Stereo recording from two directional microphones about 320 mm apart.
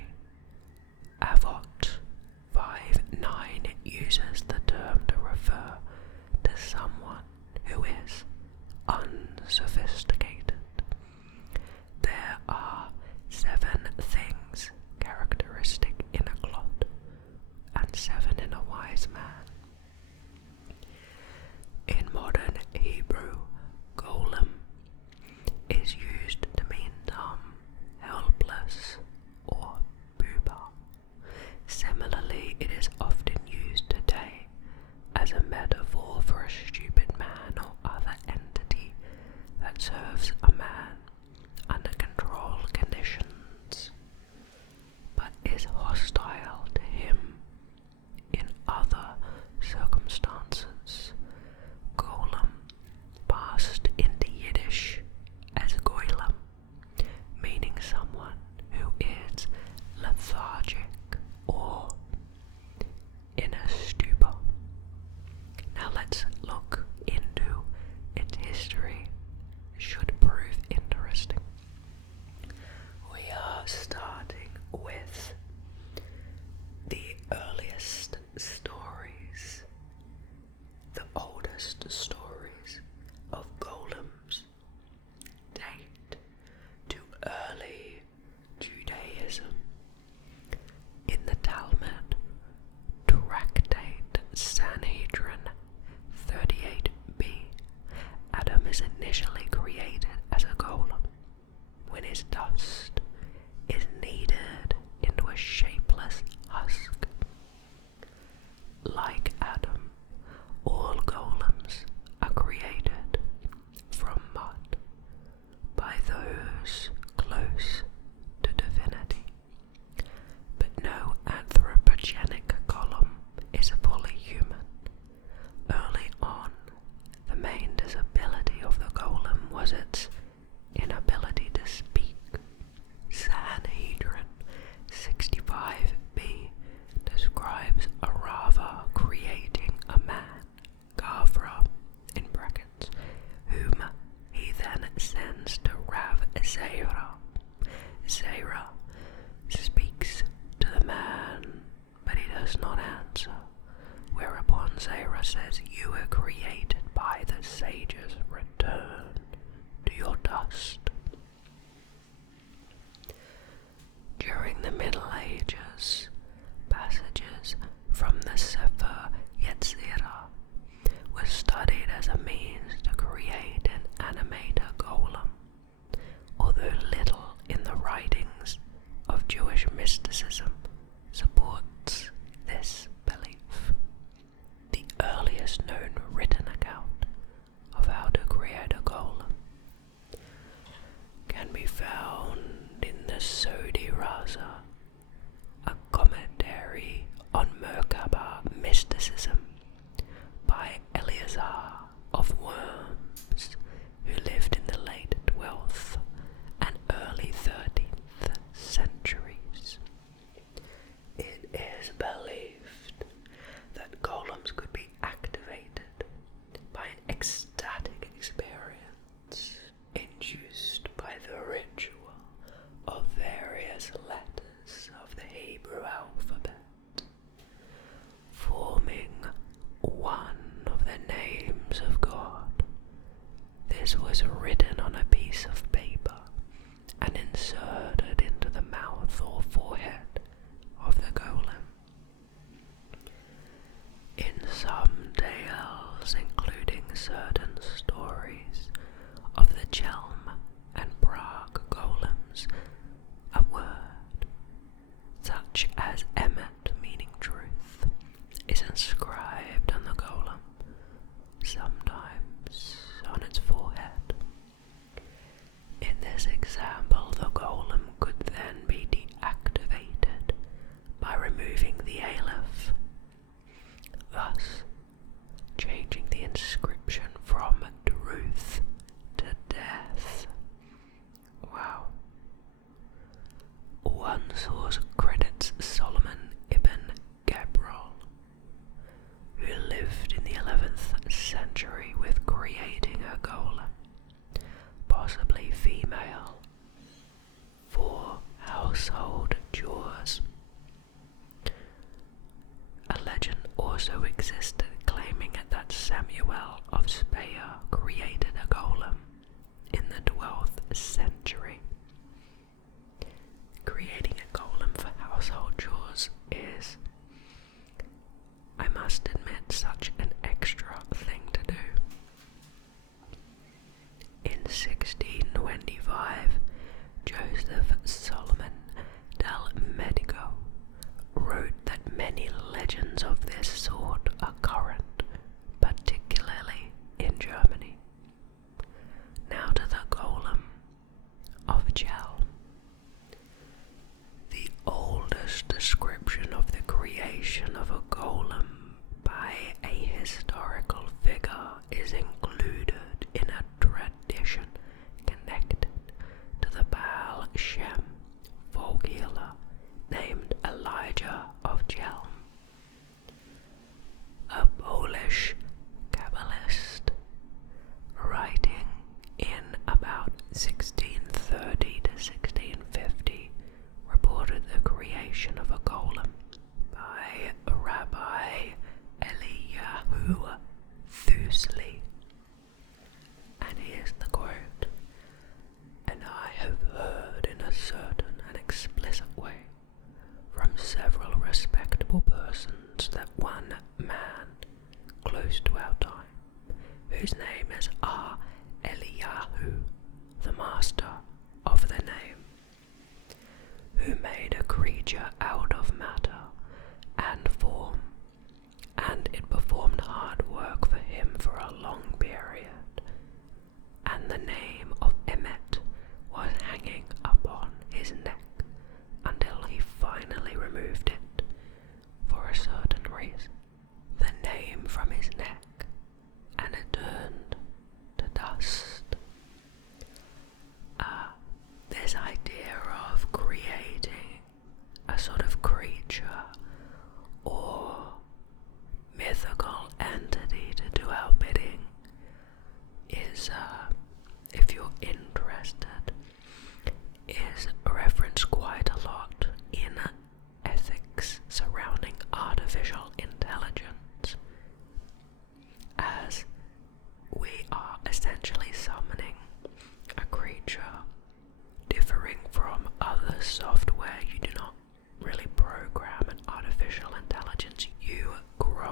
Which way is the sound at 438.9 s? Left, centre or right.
Left.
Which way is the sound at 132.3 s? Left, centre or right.
Right.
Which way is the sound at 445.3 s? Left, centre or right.
Left.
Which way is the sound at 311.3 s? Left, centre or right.
Left.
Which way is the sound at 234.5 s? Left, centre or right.
Right.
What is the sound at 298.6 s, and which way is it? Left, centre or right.
Whispering, left.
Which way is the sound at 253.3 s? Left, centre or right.
Left.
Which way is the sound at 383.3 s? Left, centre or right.
Left.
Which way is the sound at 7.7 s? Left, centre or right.
Right.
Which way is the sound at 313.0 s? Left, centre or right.
Left.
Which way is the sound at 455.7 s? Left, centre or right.
Left.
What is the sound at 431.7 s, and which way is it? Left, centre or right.
Whispering, left.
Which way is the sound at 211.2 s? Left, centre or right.
Centre.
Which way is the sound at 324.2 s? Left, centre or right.
Right.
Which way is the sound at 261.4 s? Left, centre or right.
Left.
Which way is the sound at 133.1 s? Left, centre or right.
Left.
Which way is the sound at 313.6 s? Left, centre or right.
Left.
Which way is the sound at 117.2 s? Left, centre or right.
Right.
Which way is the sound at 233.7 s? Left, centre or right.
Right.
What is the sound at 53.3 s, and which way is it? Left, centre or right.
Whispering, right.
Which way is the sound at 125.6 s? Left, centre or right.
Right.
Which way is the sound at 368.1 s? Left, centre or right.
Right.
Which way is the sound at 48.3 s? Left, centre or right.
Right.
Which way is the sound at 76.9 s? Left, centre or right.
Centre.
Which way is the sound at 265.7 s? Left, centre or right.
Right.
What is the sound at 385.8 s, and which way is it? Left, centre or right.
Whispering, left.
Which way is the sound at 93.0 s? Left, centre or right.
Left.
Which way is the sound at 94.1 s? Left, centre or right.
Left.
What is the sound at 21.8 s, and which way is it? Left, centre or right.
Whispering, left.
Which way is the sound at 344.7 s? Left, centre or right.
Left.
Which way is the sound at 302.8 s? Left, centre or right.
Left.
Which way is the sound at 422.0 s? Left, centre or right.
Right.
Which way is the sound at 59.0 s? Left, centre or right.
Right.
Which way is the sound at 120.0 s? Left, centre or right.
Right.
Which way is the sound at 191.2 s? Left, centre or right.
Left.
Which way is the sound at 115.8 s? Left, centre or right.
Right.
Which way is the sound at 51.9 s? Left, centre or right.
Right.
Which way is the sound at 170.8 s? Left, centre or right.
Right.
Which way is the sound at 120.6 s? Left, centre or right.
Right.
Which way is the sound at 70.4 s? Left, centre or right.
Right.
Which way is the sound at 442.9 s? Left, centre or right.
Left.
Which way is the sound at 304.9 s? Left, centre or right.
Left.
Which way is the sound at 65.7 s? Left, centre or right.
Right.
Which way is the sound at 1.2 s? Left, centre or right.
Right.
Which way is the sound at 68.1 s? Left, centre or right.
Right.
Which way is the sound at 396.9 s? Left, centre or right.
Left.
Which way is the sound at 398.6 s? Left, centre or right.
Left.